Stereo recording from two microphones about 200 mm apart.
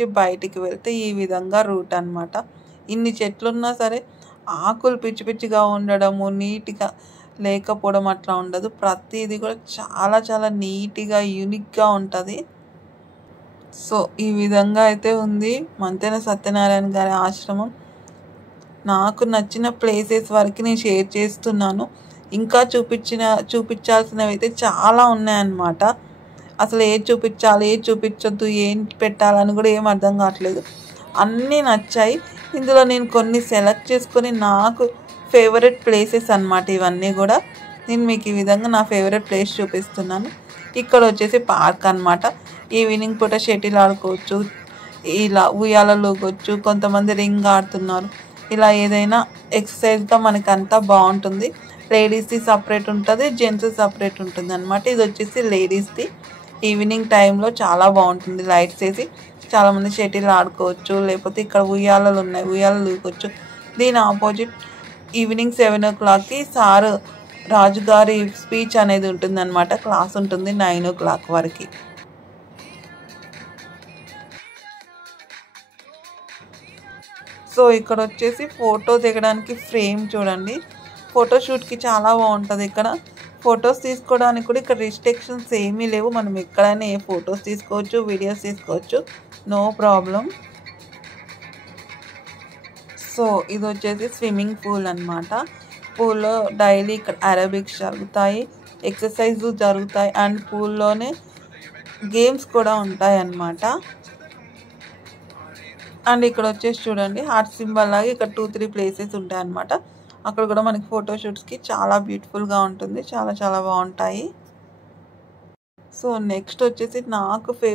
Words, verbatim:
బయటికి వెళ్తే ఈ విధంగా రూట్ అన్నమాట. ఇన్ని చెట్లున్నా సరే ఆకులు పిచ్చి పిచ్చిగా ఉండడము, నీట్గా లేకపోవడం అట్లా ఉండదు. ప్రతిదీ కూడా చాలా చాలా నీట్గా యూనిక్గా ఉంటుంది. సో ఈ విధంగా అయితే ఉంది మంతెన సత్యనారాయణ గారి ఆశ్రమం. నాకు నచ్చిన ప్లేసెస్ వరకు నేను షేర్ చేస్తున్నాను. ఇంకా చూపించిన చూపించాల్సినవి అయితే చాలా ఉన్నాయన్నమాట. అసలు ఏది చూపించాలి, ఏది చూపించొద్దు, ఏం పెట్టాలని కూడా ఏం అర్థం కావట్లేదు. అన్నీ నచ్చాయి. ఇందులో నేను కొన్ని సెలెక్ట్ చేసుకొని నాకు ఫేవరెట్ ప్లేసెస్ అన్నమాట. ఇవన్నీ కూడా నేను మీకు ఈ విధంగా నా ఫేవరెట్ ప్లేస్ చూపిస్తున్నాను. ఇక్కడ వచ్చేసి పార్క్ అన్నమాట. ఈవినింగ్ పూట షటిల్ ఆడుకోవచ్చు, ఇలా ఉయ్యాలలోకొచ్చు, కొంతమంది రింగ్ ఆడుతున్నారు. ఇలా ఏదైనా ఎక్సర్సైజ్గా మనకంతా బాగుంటుంది. లేడీస్ది సపరేట్ ఉంటుంది, జెంట్స్ సపరేట్ ఉంటుంది అనమాట. ఇది వచ్చేసి లేడీస్ది. ఈవినింగ్ టైంలో చాలా బాగుంటుంది. లైట్స్ వేసి చాలామంది షటిల్ ఆడుకోవచ్చు, లేకపోతే ఇక్కడ ఉయ్యాలలు ఉన్నాయి, ఉయ్యాలలు ఊకోవచ్చు. దీని ఆపోజిట్ ఈవినింగ్ సెవెన్ ఓ క్లాక్కి సార్ రాజుగారి స్పీచ్ అనేది ఉంటుందన్నమాట. క్లాస్ ఉంటుంది నైన్ ఓ క్లాక్ వరకు. సో ఇక్కడ వచ్చేసి ఫోటో దిగడానికి ఫ్రేమ్ చూడండి. ఫోటోషూట్కి చాలా బాగుంటుంది. ఇక్కడ ఫొటోస్ తీసుకోవడానికి కూడా ఇక్కడ రిస్ట్రిక్షన్స్ ఏమీ లేవు. మనం ఎక్కడైనా ఏ ఫొటోస్ తీసుకోవచ్చు, వీడియోస్ తీసుకోవచ్చు, నో ప్రాబ్లం. సో ఇది వచ్చేసి స్విమ్మింగ్ పూల్ అన్నమాట. పూల్లో డైలీ ఇక్కడ అరోబిక్స్ జరుగుతాయి, ఎక్సర్సైజ్ జరుగుతాయి, అండ్ పూల్లోనే గేమ్స్ కూడా ఉంటాయి అన్నమాట. అండ్ ఇక్కడ వచ్చేసి చూడండి హార్ట్ సింబల్ లాగా ఇక్కడ టూ త్రీ ప్లేసెస్ ఉంటాయి అన్నమాట. అక్కడ కూడా మనకి ఫోటోషూట్స్కి చాలా బ్యూటిఫుల్గా ఉంటుంది, చాలా చాలా బాగుంటాయి. సో నెక్స్ట్ వచ్చేసి నాకు ఫేవరెట్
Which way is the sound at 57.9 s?
25° right (ahead or behind).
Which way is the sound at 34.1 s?
Centre (ahead or behind).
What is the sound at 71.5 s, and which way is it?
Speech, 50° right (ahead or behind).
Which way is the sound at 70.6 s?
Centre (ahead or behind).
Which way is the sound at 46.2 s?
25° right (ahead or behind).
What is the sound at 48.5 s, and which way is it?
A woman's voice, centre (ahead or behind).